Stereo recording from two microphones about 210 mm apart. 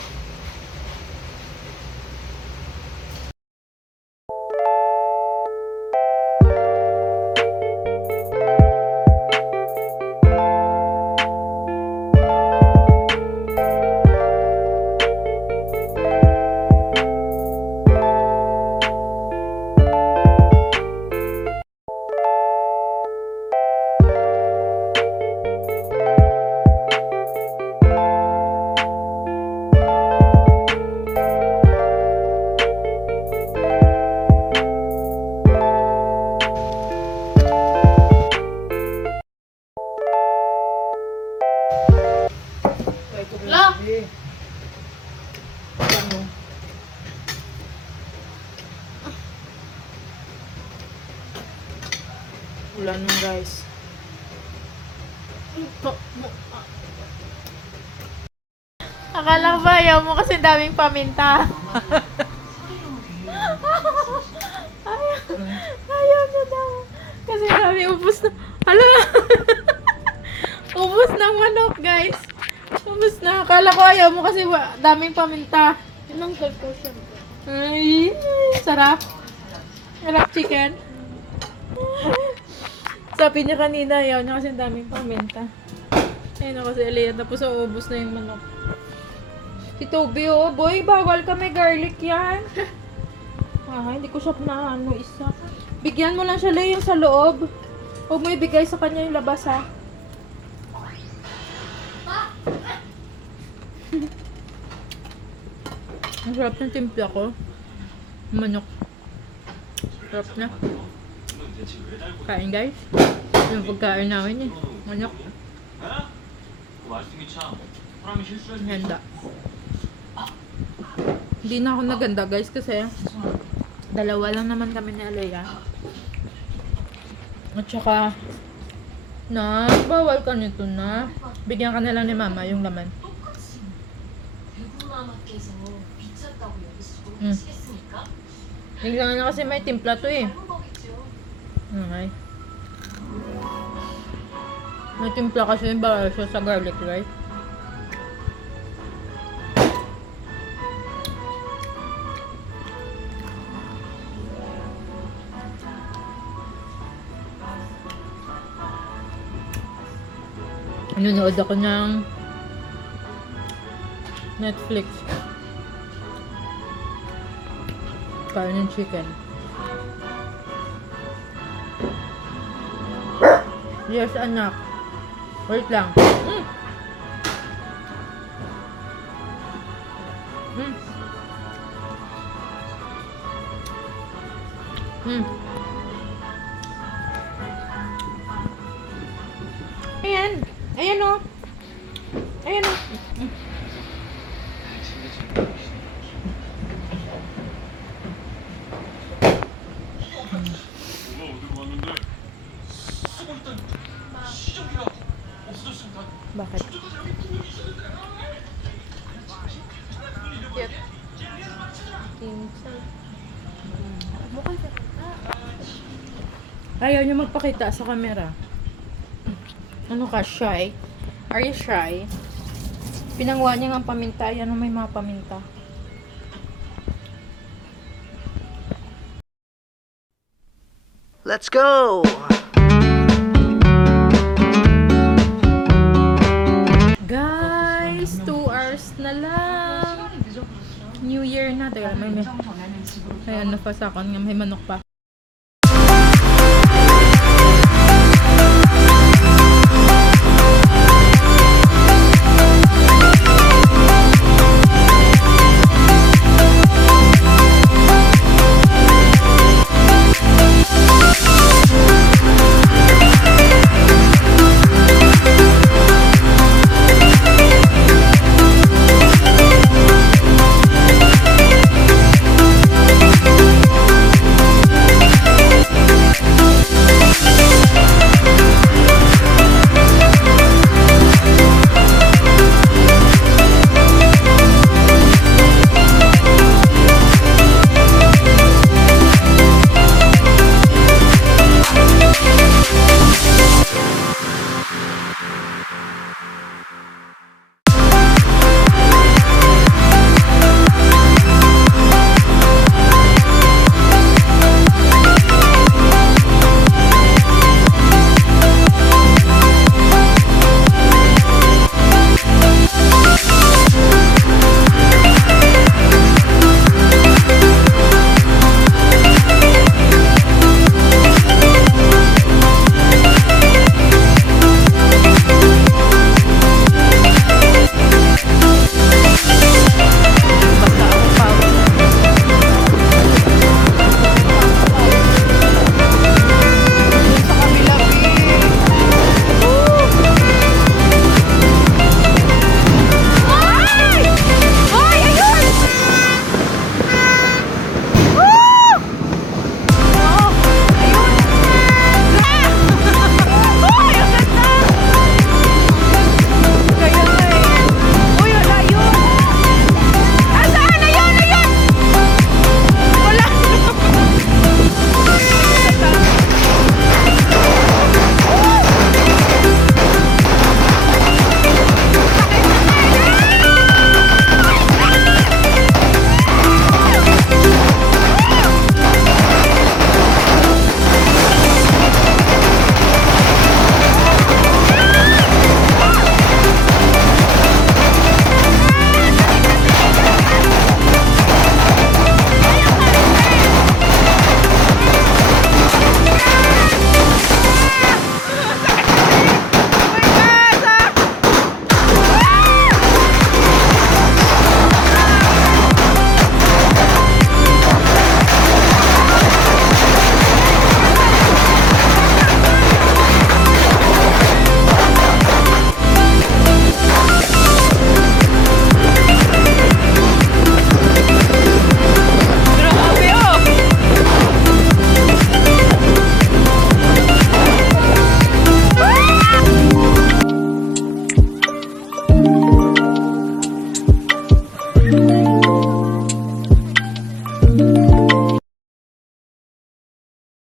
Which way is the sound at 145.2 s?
20° right (ahead or behind).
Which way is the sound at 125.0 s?
15° right (ahead or behind).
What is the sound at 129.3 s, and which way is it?
Speech, 25° right (ahead or behind).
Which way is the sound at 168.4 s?
20° right (ahead or behind).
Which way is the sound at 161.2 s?
20° right (ahead or behind).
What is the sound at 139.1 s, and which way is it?
A woman's voice, 15° right (ahead or behind).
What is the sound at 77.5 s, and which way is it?
A woman's voice, 20° right (ahead or behind).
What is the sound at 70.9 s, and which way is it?
A woman's voice, 15° right (ahead or behind).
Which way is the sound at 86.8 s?
20° right (ahead or behind).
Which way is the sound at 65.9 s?
5° right (ahead or behind).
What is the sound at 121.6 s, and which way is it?
A woman's voice, 70° right (ahead or behind).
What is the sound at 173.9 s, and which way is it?
Speech, 10° right (ahead or behind).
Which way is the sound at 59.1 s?
Centre (ahead or behind).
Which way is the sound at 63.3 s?
5° right (ahead or behind).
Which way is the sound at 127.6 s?
20° right (ahead or behind).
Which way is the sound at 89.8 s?
15° right (ahead or behind).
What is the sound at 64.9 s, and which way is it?
Whimper, centre (ahead or behind).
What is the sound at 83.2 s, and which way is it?
A woman's voice, 15° right (ahead or behind).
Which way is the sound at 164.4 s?
20° right (ahead or behind).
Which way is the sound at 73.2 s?
25° right (ahead or behind).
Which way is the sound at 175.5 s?
20° right (ahead or behind).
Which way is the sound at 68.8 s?
50° right (ahead or behind).